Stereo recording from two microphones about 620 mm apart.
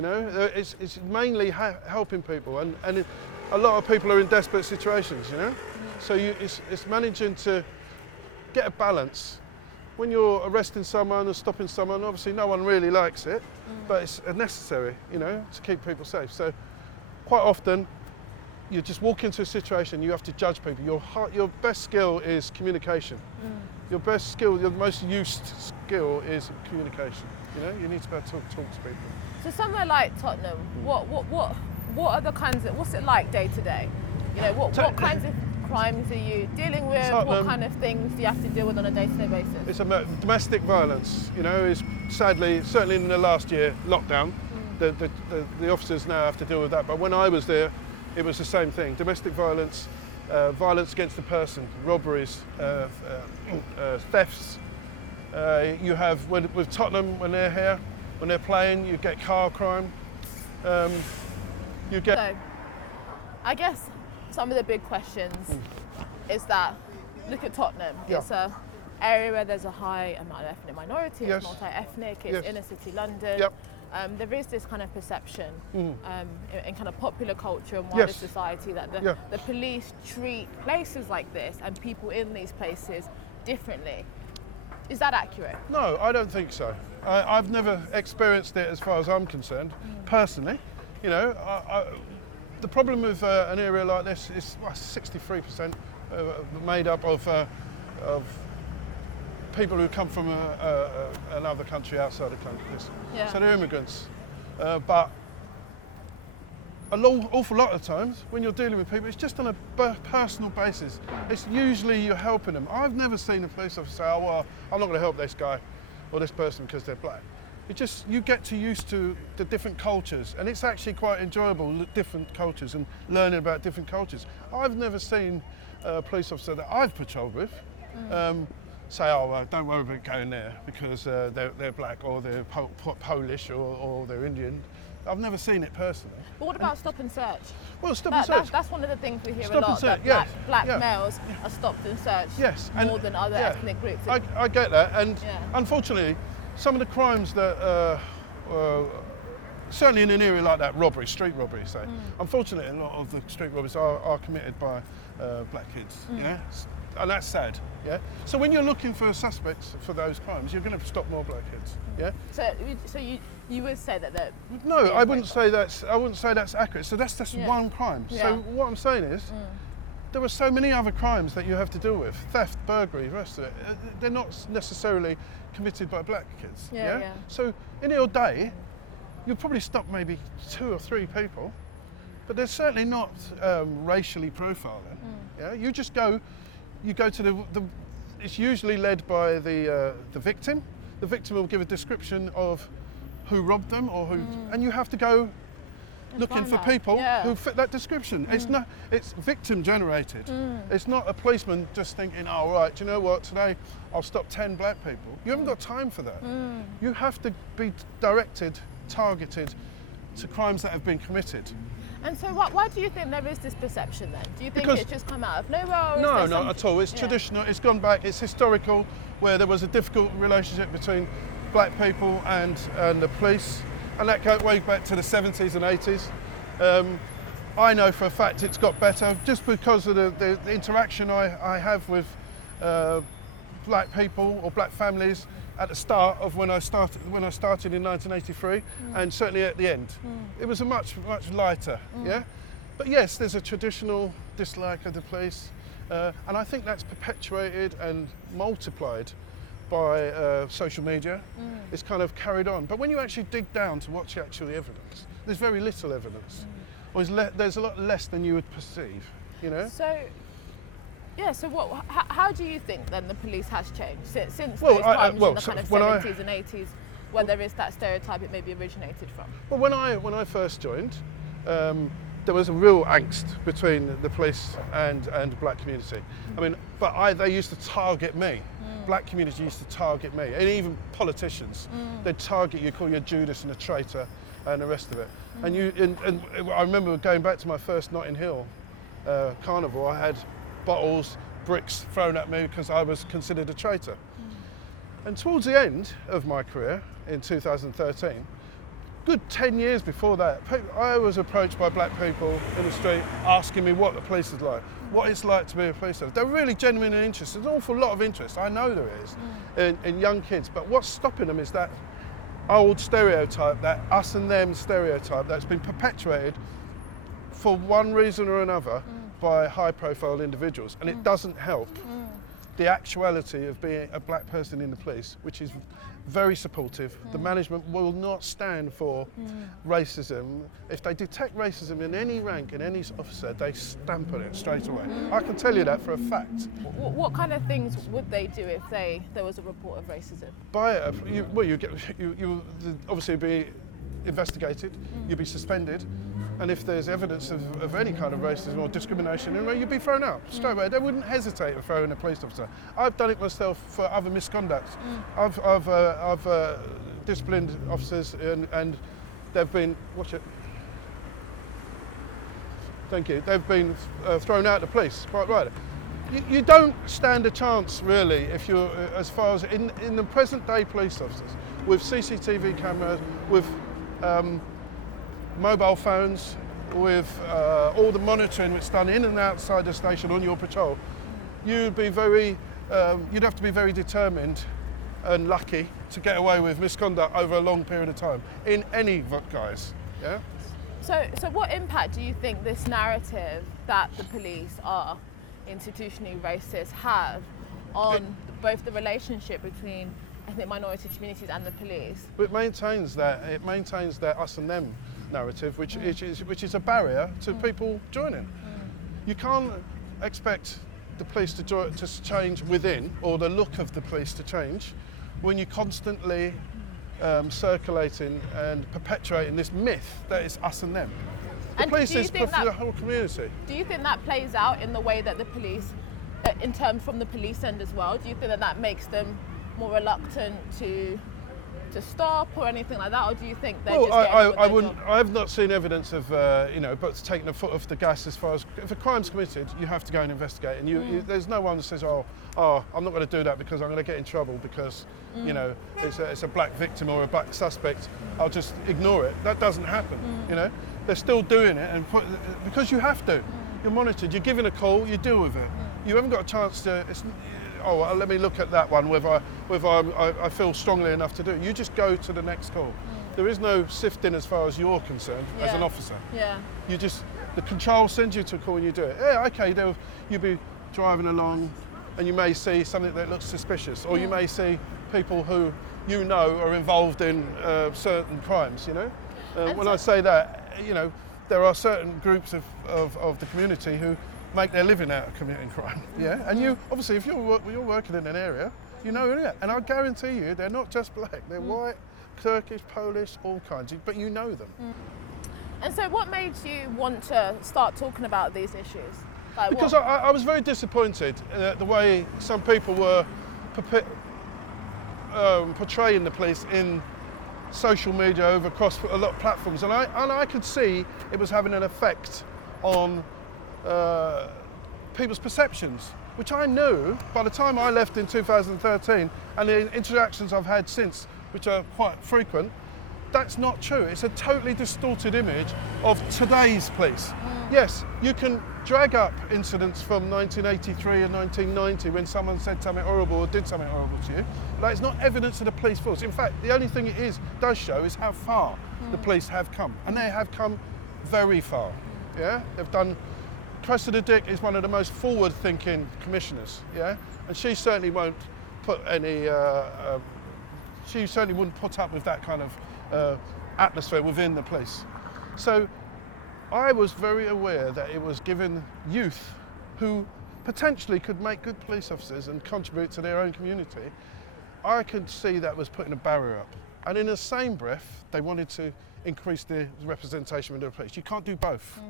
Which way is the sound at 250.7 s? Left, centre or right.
Right.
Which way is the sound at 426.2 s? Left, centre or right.
Left.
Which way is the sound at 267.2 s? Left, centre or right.
Left.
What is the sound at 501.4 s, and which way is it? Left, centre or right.
Speech, right.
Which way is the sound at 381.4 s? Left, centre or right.
Right.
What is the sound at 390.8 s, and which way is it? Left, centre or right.
Speech, left.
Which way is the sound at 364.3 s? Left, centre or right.
Right.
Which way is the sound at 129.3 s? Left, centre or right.
Right.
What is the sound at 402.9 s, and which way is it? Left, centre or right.
Speech, right.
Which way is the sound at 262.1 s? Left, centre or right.
Left.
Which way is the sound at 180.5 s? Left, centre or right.
Right.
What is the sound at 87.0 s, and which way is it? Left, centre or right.
Speech, right.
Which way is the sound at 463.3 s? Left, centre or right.
Right.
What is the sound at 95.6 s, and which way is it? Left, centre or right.
Speech, right.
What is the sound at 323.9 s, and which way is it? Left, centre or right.
Speech, right.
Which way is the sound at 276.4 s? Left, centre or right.
Right.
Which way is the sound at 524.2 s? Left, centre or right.
Right.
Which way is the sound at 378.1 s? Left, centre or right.
Right.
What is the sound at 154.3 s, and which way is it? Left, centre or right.
Speech, right.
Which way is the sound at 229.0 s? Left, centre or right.
Right.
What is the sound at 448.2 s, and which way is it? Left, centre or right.
Speech, right.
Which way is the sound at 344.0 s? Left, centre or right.
Right.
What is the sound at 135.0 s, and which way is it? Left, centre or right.
Speech, right.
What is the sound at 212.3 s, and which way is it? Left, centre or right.
Speech, left.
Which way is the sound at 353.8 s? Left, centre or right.
Right.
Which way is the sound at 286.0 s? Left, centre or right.
Right.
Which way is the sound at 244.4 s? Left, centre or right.
Right.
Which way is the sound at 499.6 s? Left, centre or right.
Right.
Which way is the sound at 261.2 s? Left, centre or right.
Left.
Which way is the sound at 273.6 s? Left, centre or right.
Right.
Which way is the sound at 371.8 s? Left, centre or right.
Right.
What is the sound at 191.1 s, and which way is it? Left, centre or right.
Speech, right.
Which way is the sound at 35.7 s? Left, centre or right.
Left.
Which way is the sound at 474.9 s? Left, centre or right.
Right.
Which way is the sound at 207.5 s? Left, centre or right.
Right.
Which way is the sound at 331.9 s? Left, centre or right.
Right.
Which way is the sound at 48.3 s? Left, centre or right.
Right.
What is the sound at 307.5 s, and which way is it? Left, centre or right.
Speech, right.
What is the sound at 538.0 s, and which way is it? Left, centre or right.
Speech, right.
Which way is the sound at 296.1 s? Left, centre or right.
Right.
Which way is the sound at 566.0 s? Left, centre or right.
Right.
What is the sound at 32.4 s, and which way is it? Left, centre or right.
Speech, left.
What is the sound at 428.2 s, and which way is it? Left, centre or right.
Speech, left.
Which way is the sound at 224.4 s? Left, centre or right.
Right.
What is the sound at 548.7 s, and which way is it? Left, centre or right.
Speech, right.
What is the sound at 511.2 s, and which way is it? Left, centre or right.
Speech, right.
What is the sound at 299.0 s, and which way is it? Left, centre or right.
Speech, right.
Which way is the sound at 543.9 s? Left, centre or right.
Right.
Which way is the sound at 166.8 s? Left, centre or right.
Right.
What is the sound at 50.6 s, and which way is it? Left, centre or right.
Speech, right.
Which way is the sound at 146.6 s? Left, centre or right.
Right.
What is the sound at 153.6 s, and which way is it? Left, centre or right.
Speech, right.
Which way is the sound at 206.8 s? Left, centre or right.
Right.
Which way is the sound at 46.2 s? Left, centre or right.
Right.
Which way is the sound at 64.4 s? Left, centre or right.
Left.